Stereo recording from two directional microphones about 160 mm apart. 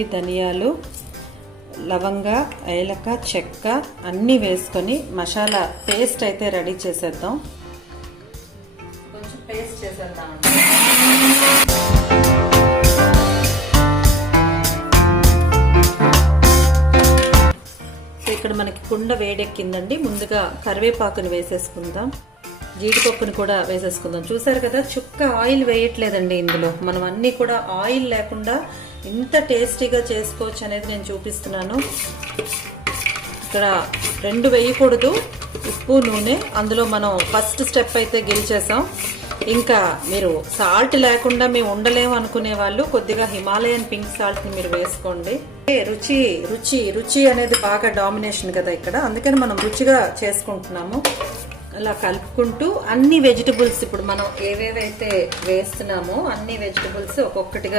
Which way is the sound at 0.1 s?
35° right (ahead or behind).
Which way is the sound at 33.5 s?
35° right (ahead or behind).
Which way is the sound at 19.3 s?
40° right (ahead or behind).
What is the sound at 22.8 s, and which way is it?
A woman's voice, 40° right (ahead or behind).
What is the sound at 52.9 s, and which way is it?
A woman's voice, 55° right (ahead or behind).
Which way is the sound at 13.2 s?
Centre (ahead or behind).